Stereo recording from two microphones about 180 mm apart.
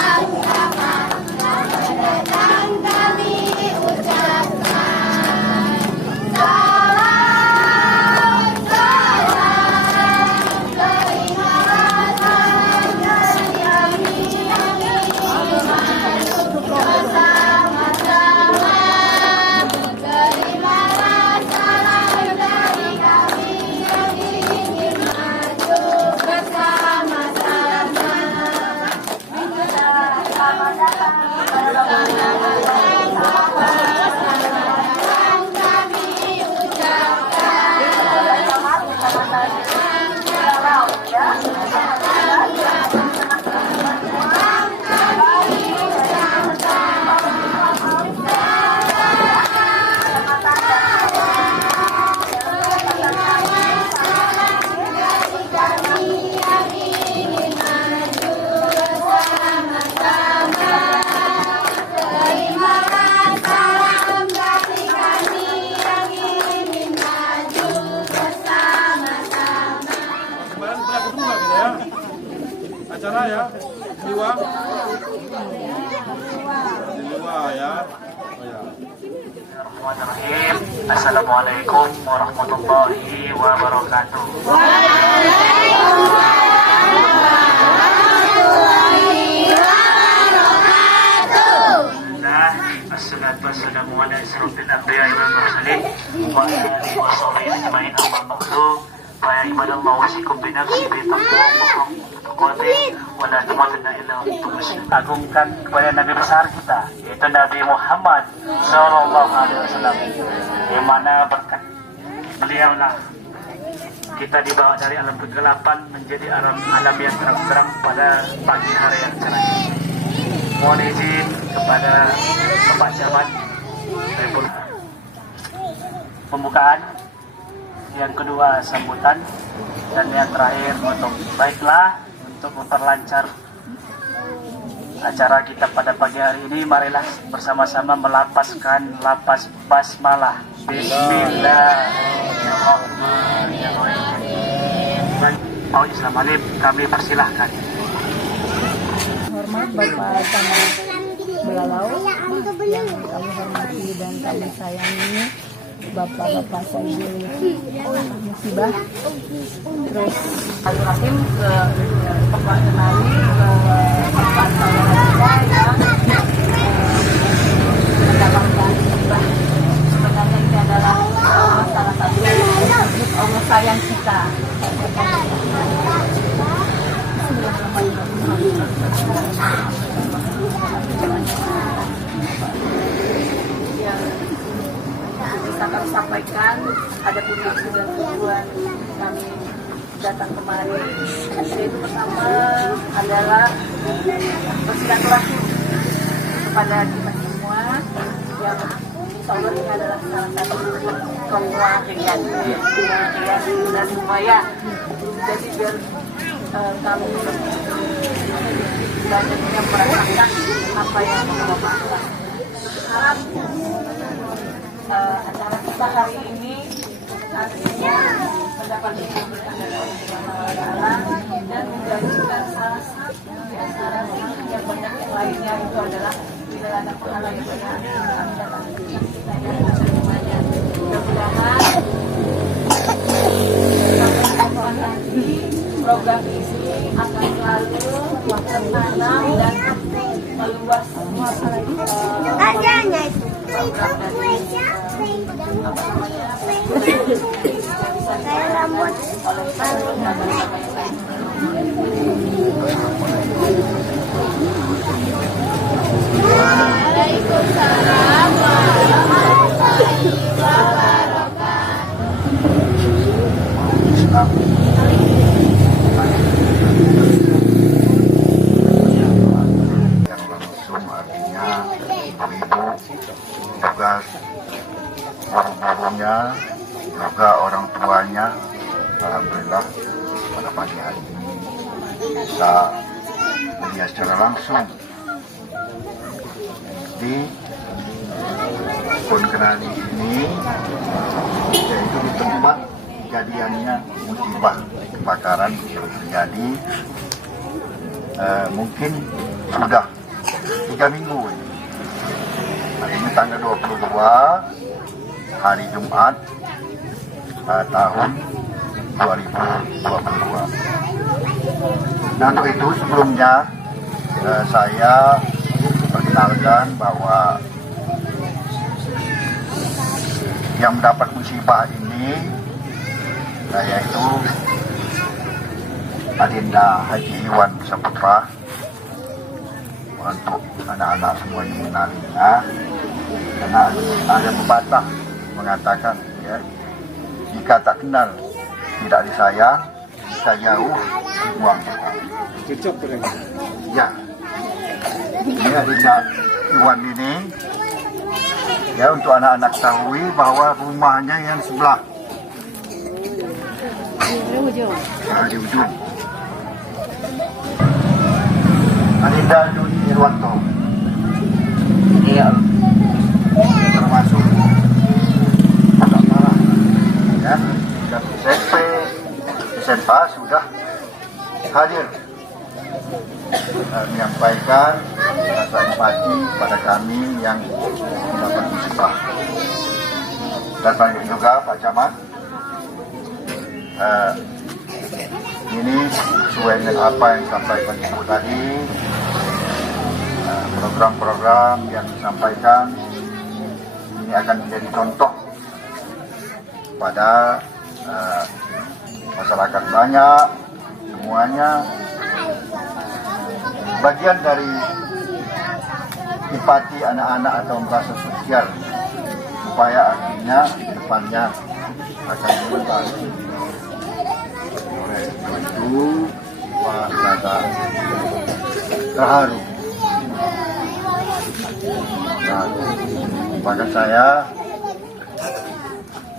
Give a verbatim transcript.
Acara ya, jiwa, jiwa ya. Bismillahirrahmanirrahim. Assalamualaikum warahmatullahi wabarakatuh. Waalaikumsalam warahmatullahi wabarakatuh. Assalatu wassalamu ala asyrafil anbiya'i wal mursalin wa ala alihi wa sahbihi ajma'in amma ba'du. Fa ya ibadallah wasikum bi nafsi bi taqwa agungkan kepada Nabi besar kita, yaitu Nabi Muhammad Shallallahu Alaihi Wasallam, di mana berkat beliaulah kita dibawa dari alam kegelapan menjadi alam alam yang terang-terang pada pagi hari yang cerah. Mohon izin kepada Bapak Camat pembukaan, yang kedua sambutan, dan yang terakhir untuk baiklah. Untuk memperlancar acara kita pada pagi hari ini, marilah bersama-sama melapaskan lapas basmalah. Bismillahirrahmanirrahim. Mau Islam Alim, kami persilahkan. Hormat Bapak Camat Belalau yang kami hormati dan kami sayangi, Bapak-bapak saya musibah, terus Al-Rahim ke Bapak kenali ke Bapak saya yang mendapatkan musibah. Sebenarnya ini adalah salah satu wujud Allah sayang kita. Kami sampaikan ada puji dan tujuan kami datang kemari. Yaitu pertama adalah bersilaturahmi kepada kita semua, yang insya Allah ini adalah salah satu keluarga keluarga kita semua ya. Jadi biar uh, kami banyaknya merasakan apa yang kita rasakan. Harap Uh, acara kita hari ini nantinya mendapat berkah dari Allah dan menjadikan salah satu Itu adalah perjalanan pengalaman program ini akan selalu tertanam dan meluas masalah ini. Saya rambut Waalaikumsalam warahmatullahi wabarakatuh. Yang langsung artinya ibu, juga guru-gurunya, juga orang tuanya. Alhamdulillah pada pagi hari ini bisa melihat secara langsung di Ponkenani ini, yaitu di tempat kejadiannya musibah kebakaran yang terjadi uh, mungkin sudah tiga minggu ini. Hari ini tanggal dua puluh dua hari Jumat uh, tahun dua ribu dua puluh dua. Nah, untuk itu sebelumnya uh, saya perkenalkan bahwa yang mendapat musibah ini yaitu Adinda Haji Iwan Saputra. Untuk anak-anak semuanya mengenalinya, karena ada pepatah mengatakan, ya, jika tak kenal tidak disayang, jika jauh dibuang. Ya, ini Adinda Iwan ini, ya, untuk anak-anak ketahui bahwa rumahnya yang sebelah, nah, di ujung. Adinda Irwanto ini termasuk agak parah, ya, dan S M P, S M A sudah hadir uh, menyampaikan rasa empati pada kami yang mendapat musibah. Dan banyak juga Pak Camat, uh, ini sesuai dengan apa yang disampaikan Ibu tadi, uh, program-program yang disampaikan ini akan menjadi contoh pada uh, masyarakat banyak, semuanya bagian dari empati anak-anak atau merasa sosial, supaya artinya depannya akan membantu. Oleh itu, Pak Jaga terharu. Nah, pada saya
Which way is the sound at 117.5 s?
60° left (ahead or behind).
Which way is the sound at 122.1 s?
30° left (ahead or behind).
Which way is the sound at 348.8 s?
15° left (ahead or behind).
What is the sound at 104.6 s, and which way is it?
A man's voice, 15° left (ahead or behind).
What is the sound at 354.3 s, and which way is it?
Speech, 45° right (ahead or behind).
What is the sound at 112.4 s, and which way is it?
Speech, 50° left (ahead or behind).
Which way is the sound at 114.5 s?
55° left (ahead or behind).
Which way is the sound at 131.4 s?
25° left (ahead or behind).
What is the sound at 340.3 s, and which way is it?
A child's voice, 40° left (ahead or behind).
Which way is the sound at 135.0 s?
20° left (ahead or behind).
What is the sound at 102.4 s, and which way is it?
Speech, 25° left (ahead or behind).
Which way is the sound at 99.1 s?
20° left (ahead or behind).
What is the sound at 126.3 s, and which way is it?
A man's voice, 25° left (ahead or behind).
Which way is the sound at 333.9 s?
35° right (ahead or behind).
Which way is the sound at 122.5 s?
45° left (ahead or behind).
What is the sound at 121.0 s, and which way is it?
Vehicle, 20° left (ahead or behind).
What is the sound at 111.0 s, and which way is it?
Speech, 35° left (ahead or behind).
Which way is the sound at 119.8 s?
50° left (ahead or behind).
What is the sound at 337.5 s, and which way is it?
A man's voice, 5° left (ahead or behind).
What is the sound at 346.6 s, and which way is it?
A man's voice, 10° left (ahead or behind).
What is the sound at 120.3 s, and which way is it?
Vehicle, 35° left (ahead or behind).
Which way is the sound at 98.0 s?
30° right (ahead or behind).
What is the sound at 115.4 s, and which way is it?
A man's voice, 70° left (ahead or behind).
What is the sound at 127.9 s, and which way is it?
A man's voice, 25° left (ahead or behind).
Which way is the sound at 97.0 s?
35° left (ahead or behind).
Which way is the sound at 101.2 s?
30° right (ahead or behind).